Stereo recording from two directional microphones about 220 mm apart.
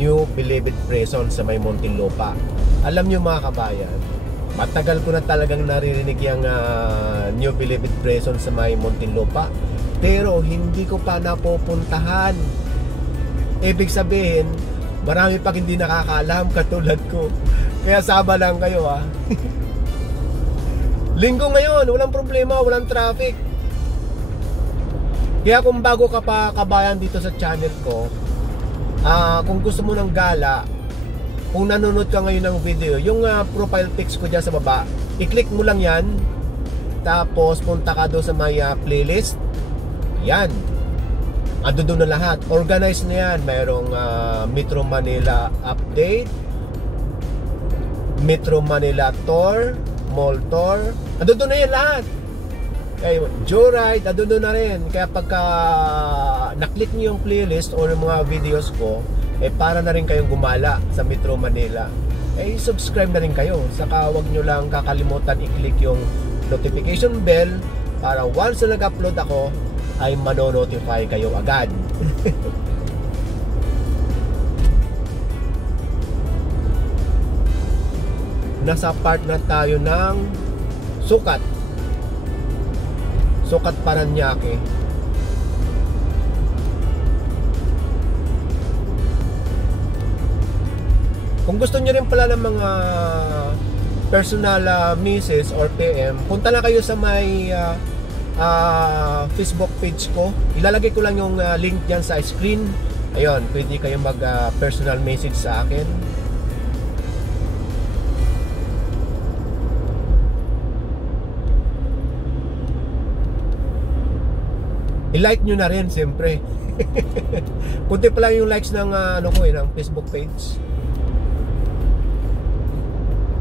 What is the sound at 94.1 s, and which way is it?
Speech, 25° right (ahead or behind).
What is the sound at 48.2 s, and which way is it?
Speech, 25° right (ahead or behind).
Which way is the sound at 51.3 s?
25° right (ahead or behind).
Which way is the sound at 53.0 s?
25° right (ahead or behind).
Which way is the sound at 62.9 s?
25° right (ahead or behind).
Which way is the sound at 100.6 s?
25° right (ahead or behind).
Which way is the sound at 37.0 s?
25° right (ahead or behind).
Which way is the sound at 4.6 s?
25° right (ahead or behind).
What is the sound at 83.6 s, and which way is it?
Speech, 25° right (ahead or behind).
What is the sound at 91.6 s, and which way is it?
Speech, 25° right (ahead or behind).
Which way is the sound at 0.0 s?
25° right (ahead or behind).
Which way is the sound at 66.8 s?
25° right (ahead or behind).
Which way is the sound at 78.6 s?
25° right (ahead or behind).